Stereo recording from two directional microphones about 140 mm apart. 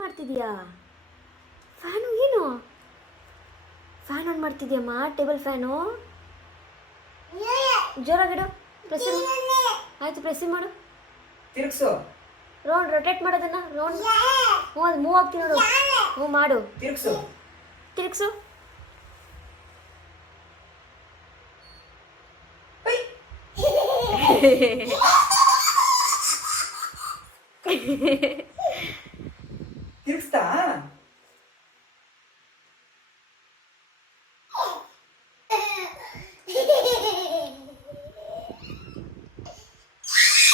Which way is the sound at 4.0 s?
25° right (ahead or behind).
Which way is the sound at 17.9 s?
30° right (ahead or behind).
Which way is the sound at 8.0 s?
30° right (ahead or behind).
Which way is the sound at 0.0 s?
20° right (ahead or behind).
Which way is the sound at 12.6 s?
30° right (ahead or behind).